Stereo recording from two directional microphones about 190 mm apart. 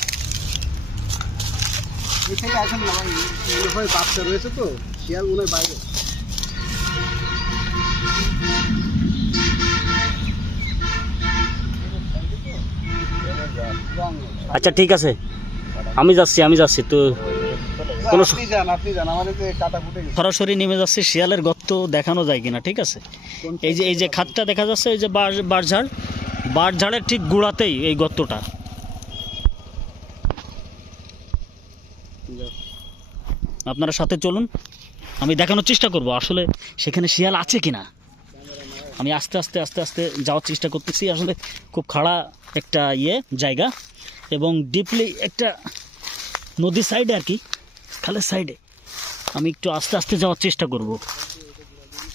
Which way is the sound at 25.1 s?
5° left (ahead or behind).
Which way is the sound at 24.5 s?
20° left (ahead or behind).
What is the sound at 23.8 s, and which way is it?
Speech, centre (ahead or behind).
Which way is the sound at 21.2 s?
15° left (ahead or behind).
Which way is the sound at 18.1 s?
10° right (ahead or behind).